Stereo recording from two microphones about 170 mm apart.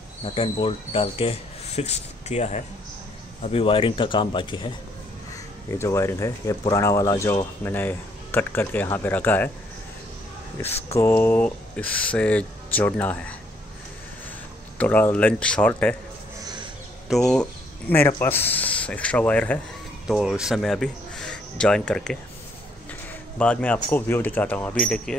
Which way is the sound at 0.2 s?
35° left (ahead or behind).